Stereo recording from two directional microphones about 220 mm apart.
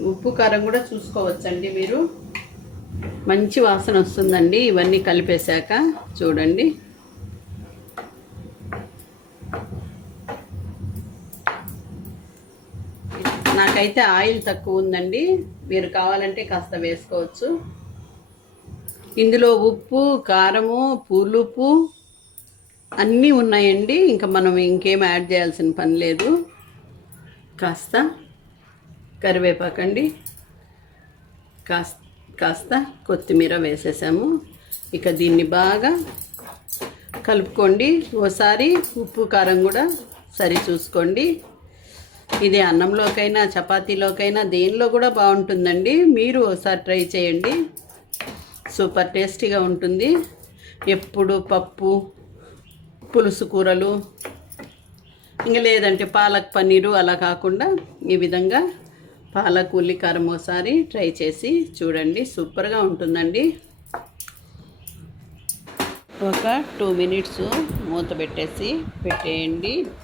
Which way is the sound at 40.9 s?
45° left (ahead or behind).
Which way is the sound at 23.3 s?
45° left (ahead or behind).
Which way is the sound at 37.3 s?
45° left (ahead or behind).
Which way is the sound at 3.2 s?
35° left (ahead or behind).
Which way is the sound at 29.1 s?
45° left (ahead or behind).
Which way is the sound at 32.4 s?
50° left (ahead or behind).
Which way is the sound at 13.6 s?
45° left (ahead or behind).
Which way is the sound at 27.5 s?
55° left (ahead or behind).